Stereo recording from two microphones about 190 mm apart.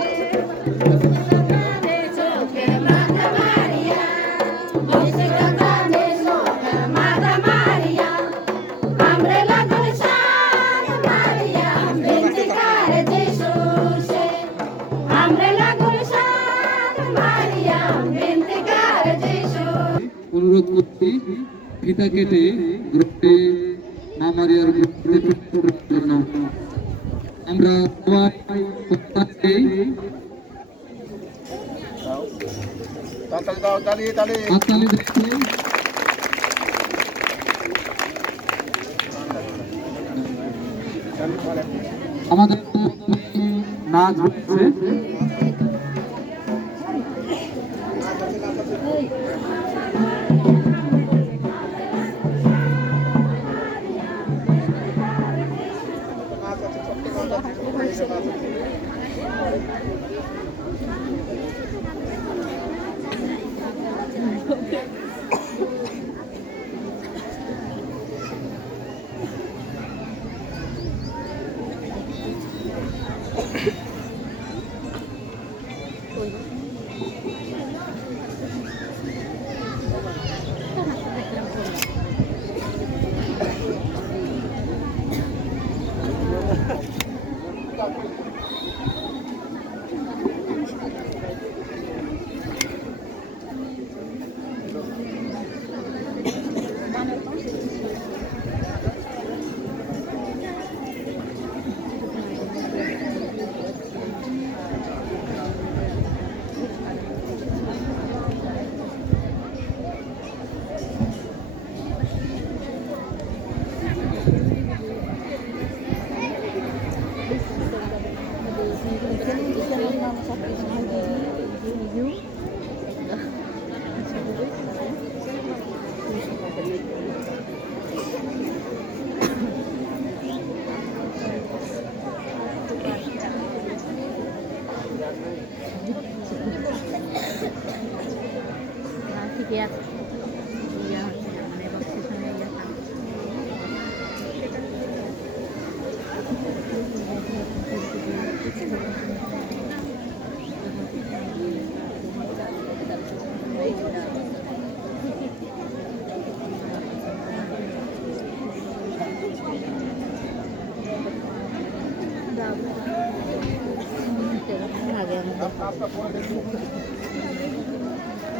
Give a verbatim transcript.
অনুরোধ করছি ফিতা কেটে গ্রুপে মামারিয়ার জন্য আমরা আমাদের নাচ হচ্ছে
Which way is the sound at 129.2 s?
55° right (ahead or behind).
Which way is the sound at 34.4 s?
60° left (ahead or behind).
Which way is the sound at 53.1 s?
30° left (ahead or behind).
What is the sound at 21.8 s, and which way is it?
Speech, 60° left (ahead or behind).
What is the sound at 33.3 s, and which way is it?
Speech, 5° left (ahead or behind).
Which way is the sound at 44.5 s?
10° right (ahead or behind).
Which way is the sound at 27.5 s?
60° left (ahead or behind).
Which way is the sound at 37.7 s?
15° left (ahead or behind).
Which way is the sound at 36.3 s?
15° left (ahead or behind).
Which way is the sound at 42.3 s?
25° left (ahead or behind).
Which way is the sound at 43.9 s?
5° left (ahead or behind).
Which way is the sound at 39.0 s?
25° left (ahead or behind).